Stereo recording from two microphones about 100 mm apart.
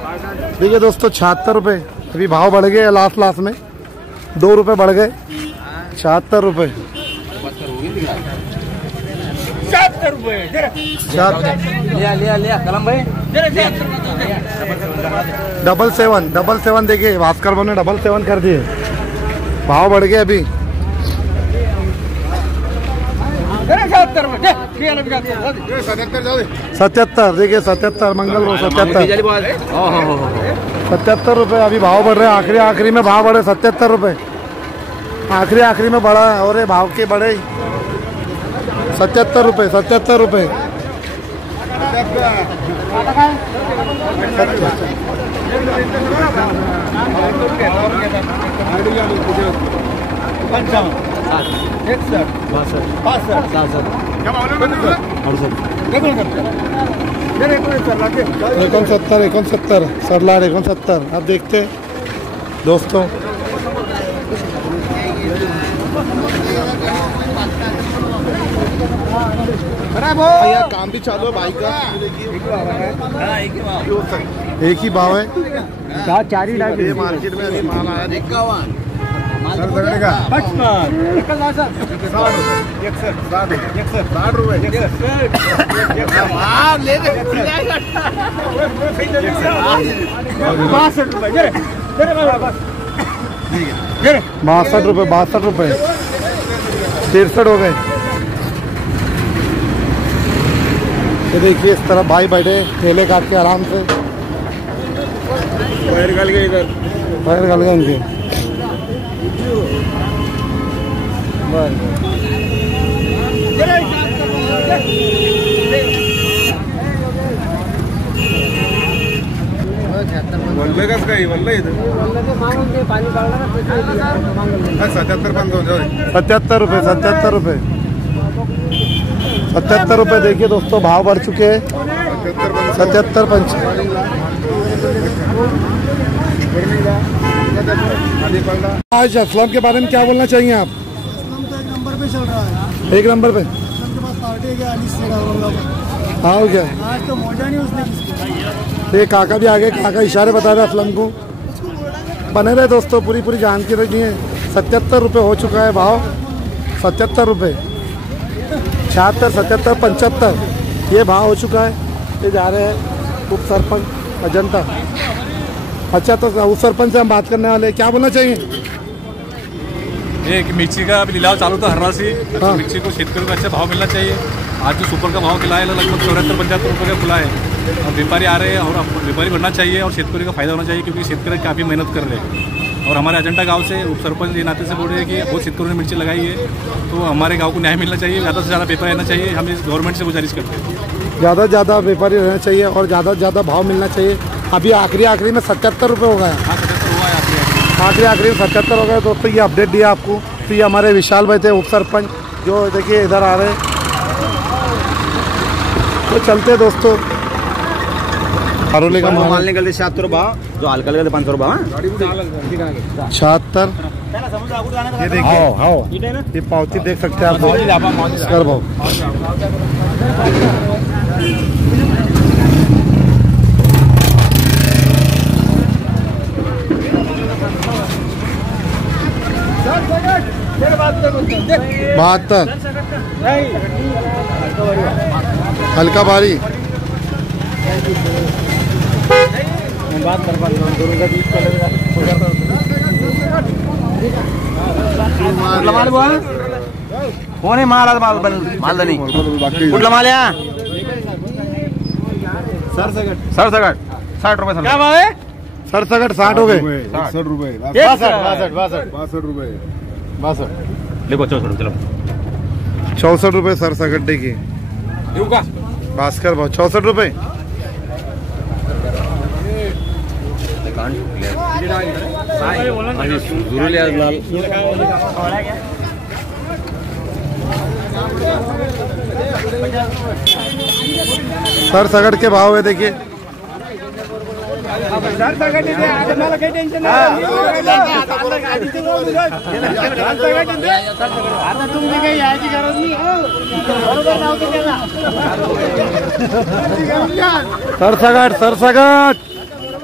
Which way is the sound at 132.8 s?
40° left (ahead or behind).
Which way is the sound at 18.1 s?
5° right (ahead or behind).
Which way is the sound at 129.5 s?
35° left (ahead or behind).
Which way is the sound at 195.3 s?
50° left (ahead or behind).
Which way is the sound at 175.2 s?
5° left (ahead or behind).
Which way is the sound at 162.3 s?
50° left (ahead or behind).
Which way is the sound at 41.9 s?
40° left (ahead or behind).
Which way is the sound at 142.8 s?
90° left.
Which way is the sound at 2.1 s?
Centre (ahead or behind).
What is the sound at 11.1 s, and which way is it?
Speech, 40° left (ahead or behind).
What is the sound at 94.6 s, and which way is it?
Speech, 30° left (ahead or behind).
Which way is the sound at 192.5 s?
55° left (ahead or behind).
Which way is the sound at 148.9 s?
50° left (ahead or behind).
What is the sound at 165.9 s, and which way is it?
Speech, 45° left (ahead or behind).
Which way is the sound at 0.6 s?
65° right (ahead or behind).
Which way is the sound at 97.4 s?
5° right (ahead or behind).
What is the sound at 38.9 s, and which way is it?
Speech, 50° left (ahead or behind).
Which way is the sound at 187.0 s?
10° left (ahead or behind).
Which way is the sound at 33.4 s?
30° left (ahead or behind).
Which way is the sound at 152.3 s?
45° left (ahead or behind).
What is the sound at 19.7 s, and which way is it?
Speech, 10° left (ahead or behind).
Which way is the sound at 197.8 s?
35° left (ahead or behind).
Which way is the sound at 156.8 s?
45° left (ahead or behind).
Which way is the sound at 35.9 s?
30° left (ahead or behind).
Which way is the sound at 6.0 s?
15° left (ahead or behind).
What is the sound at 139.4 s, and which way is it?
Speech, 90° left.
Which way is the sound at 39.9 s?
90° left.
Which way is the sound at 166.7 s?
75° left (ahead or behind).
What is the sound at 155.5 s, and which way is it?
Speech, 35° left (ahead or behind).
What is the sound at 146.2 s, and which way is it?
Speech, 90° left.